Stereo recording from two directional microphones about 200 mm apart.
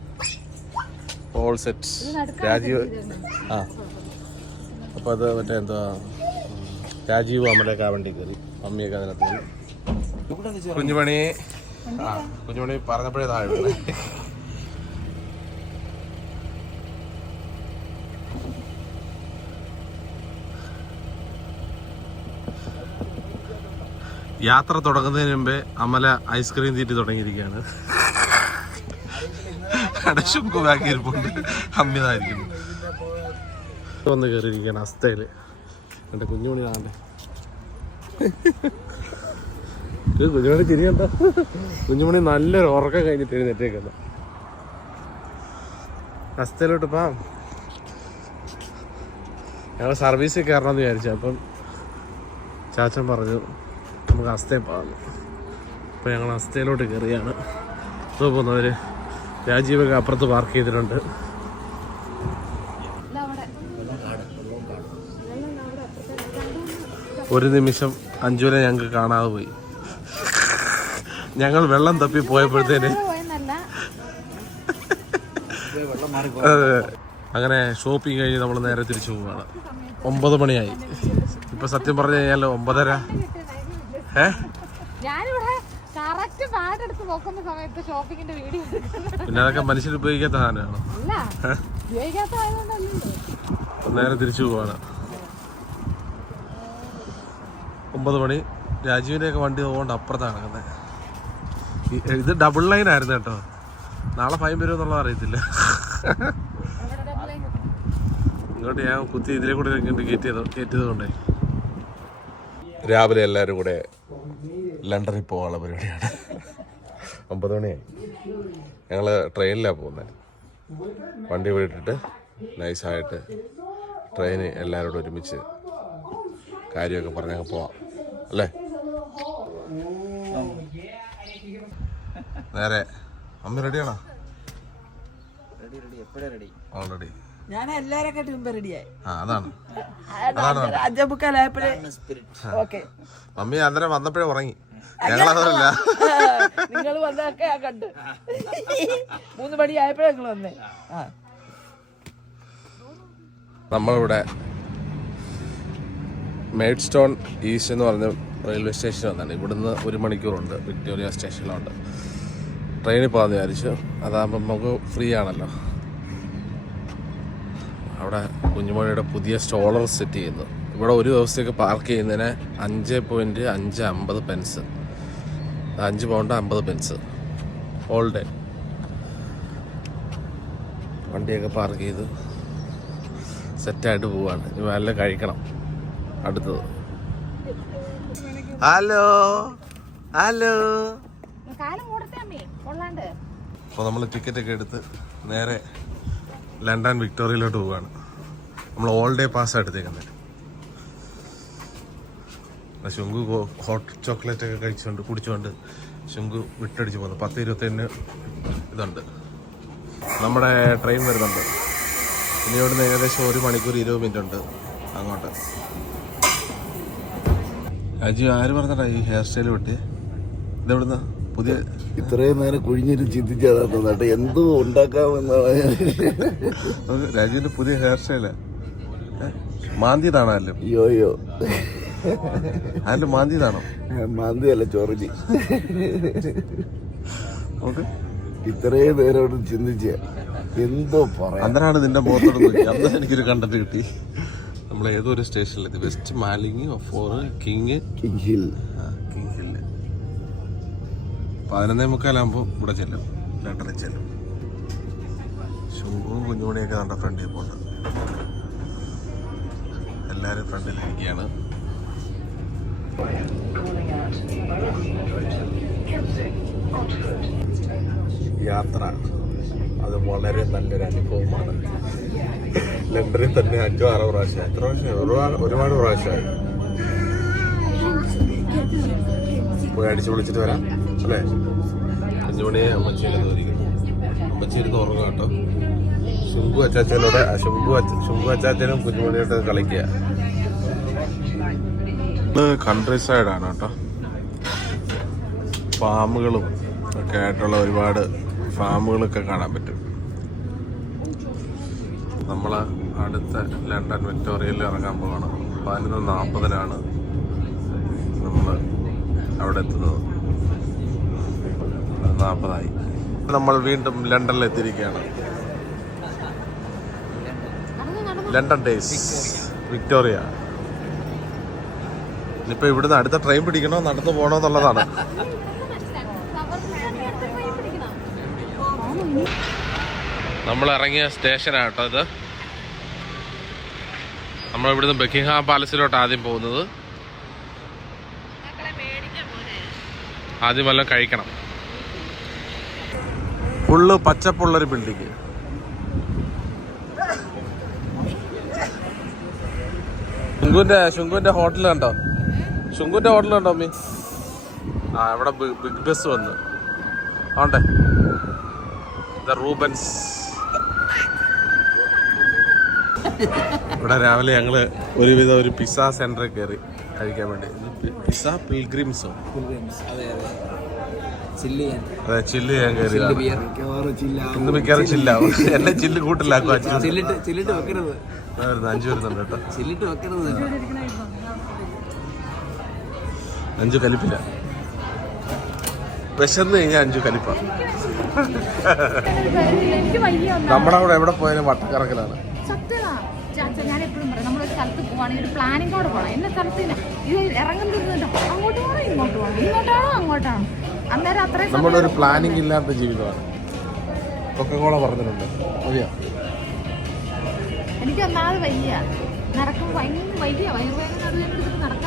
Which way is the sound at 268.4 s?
15° right (ahead or behind).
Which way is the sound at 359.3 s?
Centre (ahead or behind).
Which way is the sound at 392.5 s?
15° left (ahead or behind).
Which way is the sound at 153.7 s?
Centre (ahead or behind).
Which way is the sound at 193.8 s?
5° left (ahead or behind).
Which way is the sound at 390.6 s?
15° right (ahead or behind).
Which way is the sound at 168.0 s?
Centre (ahead or behind).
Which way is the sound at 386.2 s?
20° right (ahead or behind).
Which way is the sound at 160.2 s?
10° right (ahead or behind).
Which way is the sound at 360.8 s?
Centre (ahead or behind).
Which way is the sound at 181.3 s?
10° right (ahead or behind).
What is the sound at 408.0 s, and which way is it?
Speech, 10° left (ahead or behind).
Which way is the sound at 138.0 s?
25° left (ahead or behind).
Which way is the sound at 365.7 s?
15° right (ahead or behind).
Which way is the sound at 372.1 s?
10° right (ahead or behind).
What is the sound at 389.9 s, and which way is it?
Chatter, 10° left (ahead or behind).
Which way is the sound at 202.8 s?
10° right (ahead or behind).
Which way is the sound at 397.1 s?
10° left (ahead or behind).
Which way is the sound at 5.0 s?
25° right (ahead or behind).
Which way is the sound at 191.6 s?
Centre (ahead or behind).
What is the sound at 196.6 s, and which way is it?
Speech, 10° right (ahead or behind).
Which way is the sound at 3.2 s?
30° right (ahead or behind).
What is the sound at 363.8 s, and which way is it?
A man's voice, 20° right (ahead or behind).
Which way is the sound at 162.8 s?
Centre (ahead or behind).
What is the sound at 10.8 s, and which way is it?
A man's voice, 5° right (ahead or behind).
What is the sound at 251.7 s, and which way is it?
Speech, 30° left (ahead or behind).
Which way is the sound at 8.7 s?
25° right (ahead or behind).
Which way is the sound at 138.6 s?
Centre (ahead or behind).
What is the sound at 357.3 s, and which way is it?
Speech, centre (ahead or behind).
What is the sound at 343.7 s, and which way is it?
Speech, 15° right (ahead or behind).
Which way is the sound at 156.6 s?
5° right (ahead or behind).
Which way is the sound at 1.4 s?
Centre (ahead or behind).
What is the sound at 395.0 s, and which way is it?
A woman's voice, 5° left (ahead or behind).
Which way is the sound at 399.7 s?
5° left (ahead or behind).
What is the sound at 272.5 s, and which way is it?
Speech, 15° right (ahead or behind).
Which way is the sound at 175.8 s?
Centre (ahead or behind).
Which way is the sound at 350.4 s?
5° right (ahead or behind).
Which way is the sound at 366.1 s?
10° right (ahead or behind).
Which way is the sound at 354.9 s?
Centre (ahead or behind).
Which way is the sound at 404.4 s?
15° right (ahead or behind).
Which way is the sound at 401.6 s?
20° right (ahead or behind).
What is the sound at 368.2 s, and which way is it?
Speech, 25° right (ahead or behind).